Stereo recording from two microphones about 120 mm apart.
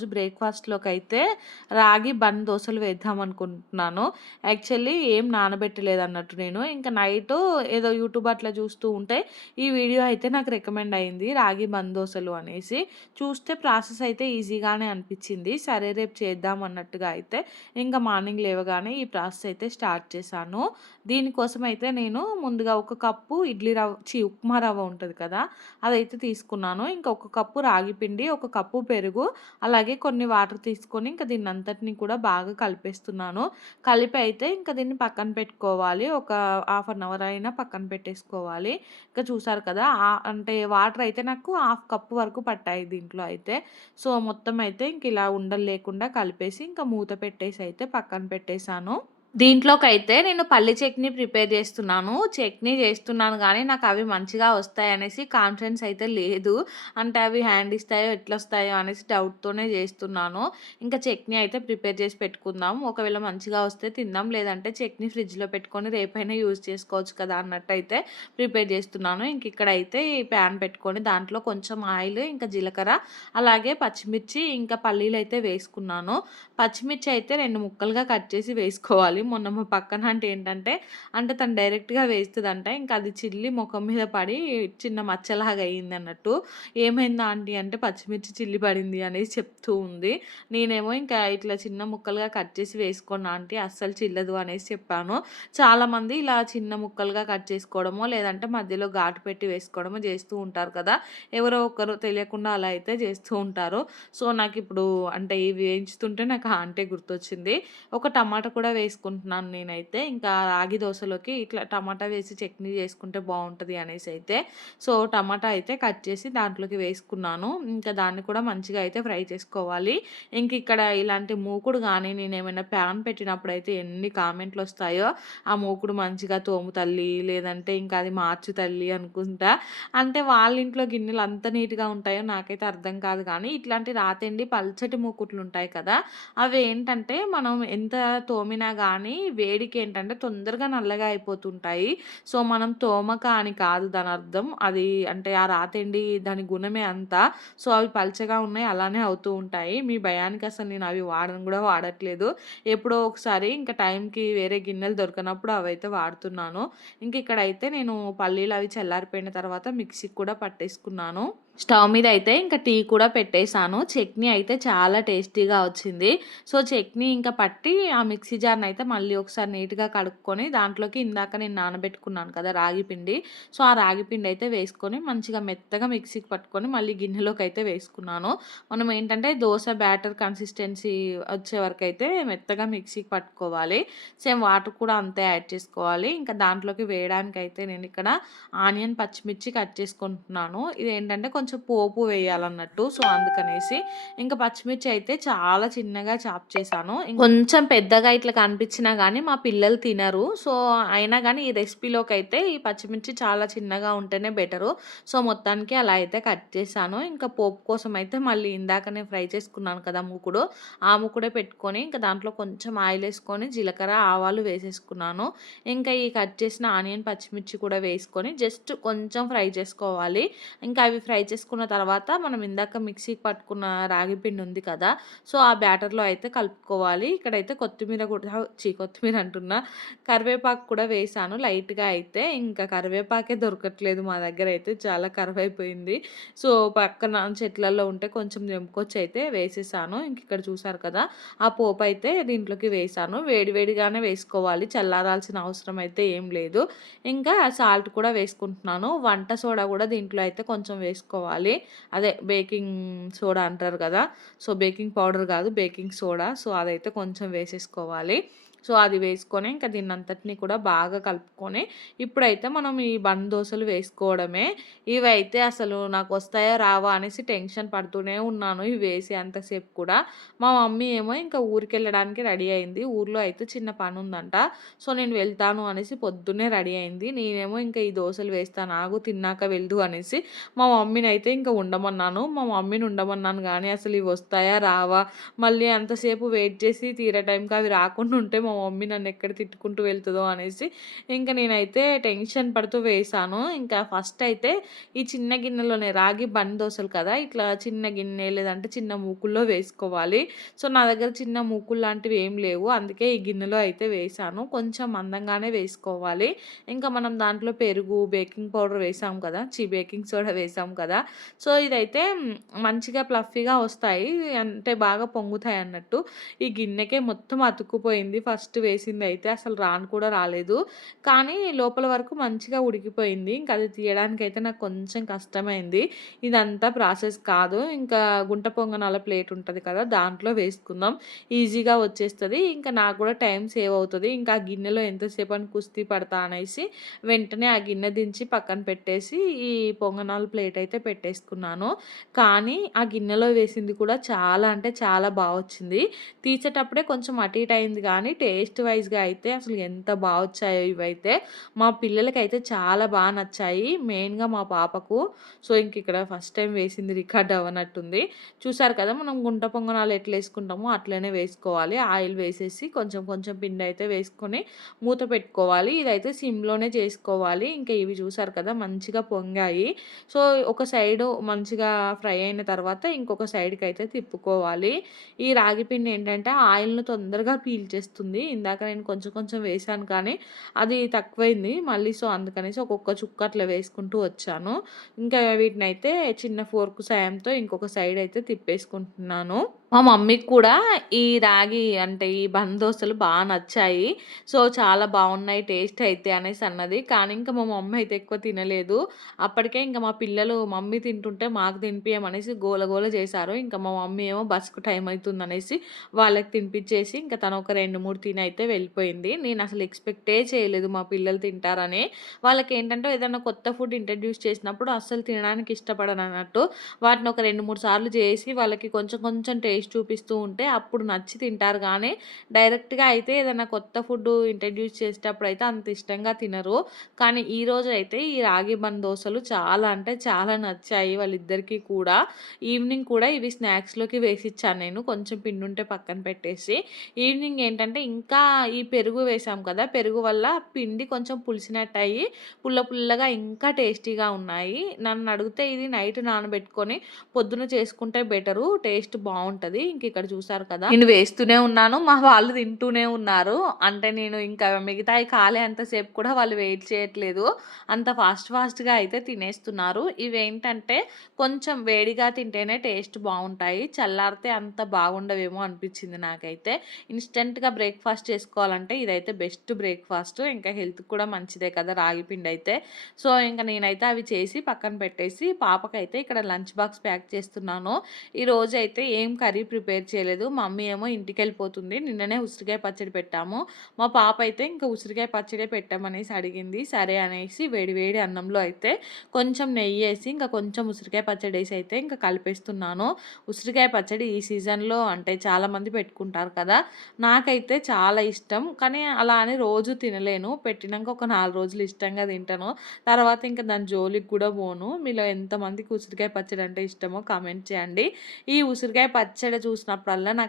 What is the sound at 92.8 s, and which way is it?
A woman's voice, 25° left (ahead or behind).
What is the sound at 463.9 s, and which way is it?
A woman's voice, 40° left (ahead or behind).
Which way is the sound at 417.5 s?
40° left (ahead or behind).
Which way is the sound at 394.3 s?
35° left (ahead or behind).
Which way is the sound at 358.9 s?
25° left (ahead or behind).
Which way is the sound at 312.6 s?
30° left (ahead or behind).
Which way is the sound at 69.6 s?
30° left (ahead or behind).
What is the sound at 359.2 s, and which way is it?
A woman's voice, 40° left (ahead or behind).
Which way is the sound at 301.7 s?
35° left (ahead or behind).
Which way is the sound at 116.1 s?
30° left (ahead or behind).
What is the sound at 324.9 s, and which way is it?
A woman's voice, 40° left (ahead or behind).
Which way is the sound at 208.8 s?
35° left (ahead or behind).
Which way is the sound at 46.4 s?
25° left (ahead or behind).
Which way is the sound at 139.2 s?
30° left (ahead or behind).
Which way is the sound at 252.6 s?
25° left (ahead or behind).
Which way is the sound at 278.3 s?
35° left (ahead or behind).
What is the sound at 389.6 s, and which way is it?
A woman's voice, 35° left (ahead or behind).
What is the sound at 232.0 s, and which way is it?
Speech, 40° left (ahead or behind).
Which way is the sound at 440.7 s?
30° left (ahead or behind).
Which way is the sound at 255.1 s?
35° left (ahead or behind).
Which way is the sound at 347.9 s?
40° left (ahead or behind).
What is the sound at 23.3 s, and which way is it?
A woman's voice, 25° left (ahead or behind).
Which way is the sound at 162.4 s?
35° left (ahead or behind).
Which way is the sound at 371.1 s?
35° left (ahead or behind).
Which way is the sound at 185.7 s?
30° left (ahead or behind).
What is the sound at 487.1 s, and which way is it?
A woman's voice, 40° left (ahead or behind).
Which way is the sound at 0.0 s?
30° left (ahead or behind).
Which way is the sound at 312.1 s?
20° left (ahead or behind).